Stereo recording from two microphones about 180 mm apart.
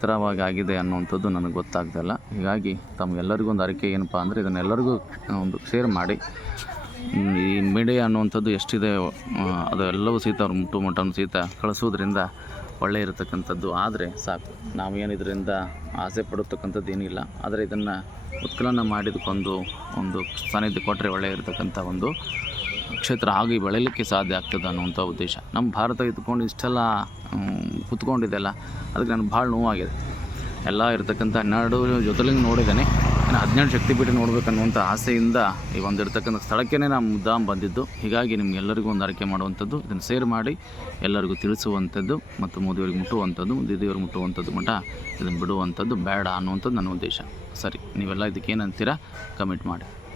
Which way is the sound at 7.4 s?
5° right (ahead or behind).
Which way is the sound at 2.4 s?
10° right (ahead or behind).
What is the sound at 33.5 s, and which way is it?
Speech, 10° right (ahead or behind).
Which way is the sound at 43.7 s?
Centre (ahead or behind).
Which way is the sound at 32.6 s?
30° left (ahead or behind).